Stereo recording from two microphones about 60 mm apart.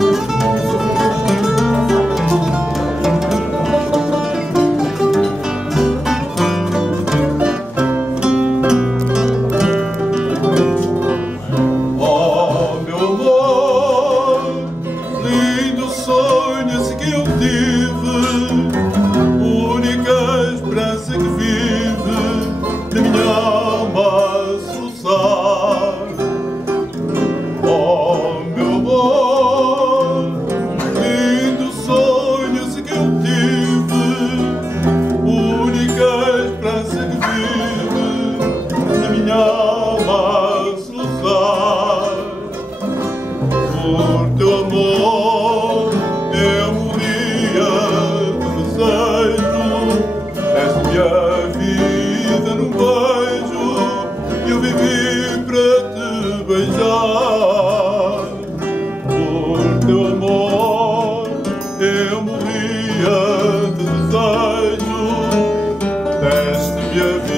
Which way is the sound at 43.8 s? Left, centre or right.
Centre.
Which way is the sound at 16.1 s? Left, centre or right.
Centre.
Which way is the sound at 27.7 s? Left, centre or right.
Centre.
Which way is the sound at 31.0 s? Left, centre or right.
Centre.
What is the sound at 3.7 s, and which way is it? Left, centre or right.
Music, centre.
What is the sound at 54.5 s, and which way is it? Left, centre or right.
Music, centre.